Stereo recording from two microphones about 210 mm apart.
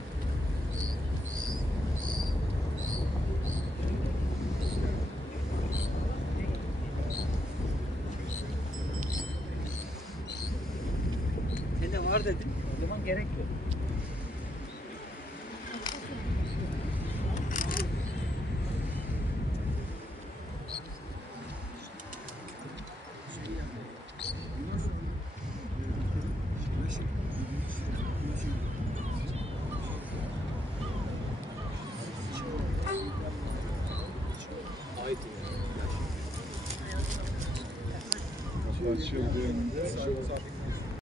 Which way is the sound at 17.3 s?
35° left (ahead or behind).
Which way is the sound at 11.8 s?
50° left (ahead or behind).